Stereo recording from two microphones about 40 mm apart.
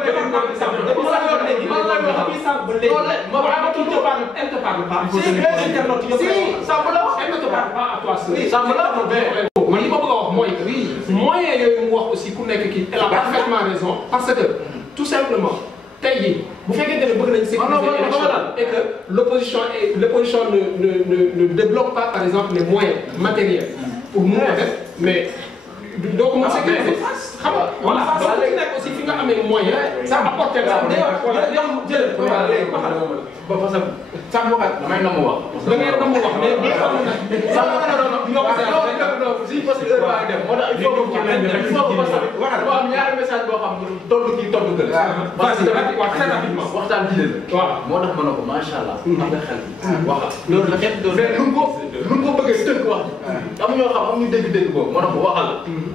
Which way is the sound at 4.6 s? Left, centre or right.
Centre.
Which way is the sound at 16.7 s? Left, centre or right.
Centre.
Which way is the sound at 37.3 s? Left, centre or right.
Centre.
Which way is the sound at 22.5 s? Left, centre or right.
Right.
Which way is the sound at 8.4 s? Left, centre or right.
Centre.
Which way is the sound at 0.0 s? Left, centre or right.
Centre.